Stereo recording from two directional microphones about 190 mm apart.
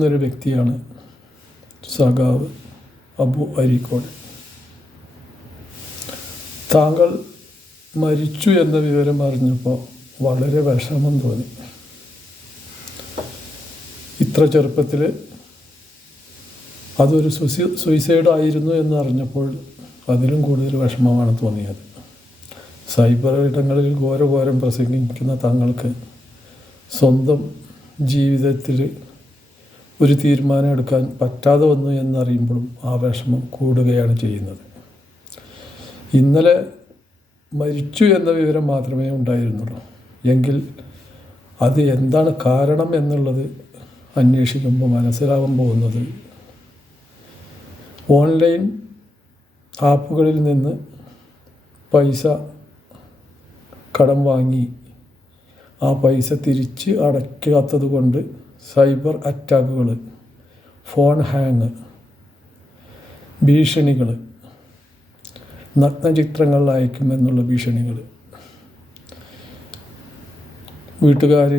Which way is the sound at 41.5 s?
Centre (ahead or behind).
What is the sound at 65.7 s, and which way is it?
Speech, centre (ahead or behind).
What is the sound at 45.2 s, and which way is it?
A man's voice, centre (ahead or behind).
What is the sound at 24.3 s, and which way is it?
A man's voice, centre (ahead or behind).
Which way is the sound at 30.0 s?
Centre (ahead or behind).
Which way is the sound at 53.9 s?
Centre (ahead or behind).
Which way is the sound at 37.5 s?
Centre (ahead or behind).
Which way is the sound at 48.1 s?
Centre (ahead or behind).